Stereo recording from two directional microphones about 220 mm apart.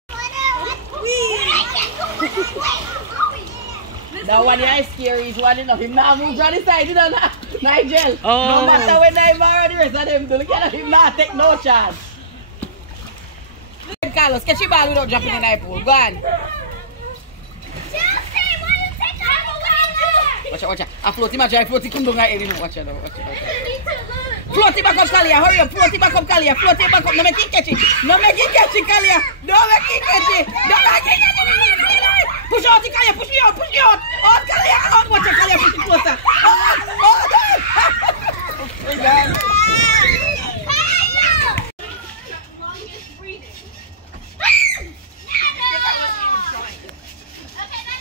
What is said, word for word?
That one here is scary, is one enough. Him now move on the side, you know, Nigel. Oh. No matter when they borrow the rest of them, do look at him now, take no chance. Carlos, catch your ball without jumping in the pool. Go on. Watch out, watch out. I float him back, I float him back. Watch out, watch out. Float him back up, Kalia. Hurry up, float him back up, Kalia. Float him back up. No make him catch it. No make him catch it, Kalia. Don't make him catch it. Don't make him catch it. Push out, Kalia. Push me out, push me out. Out, Kalia. Out. Watch out, Kalia. Push it closer. Out, out.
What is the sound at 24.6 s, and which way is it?
Speech, 50° left (ahead or behind).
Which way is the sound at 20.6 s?
50° left (ahead or behind).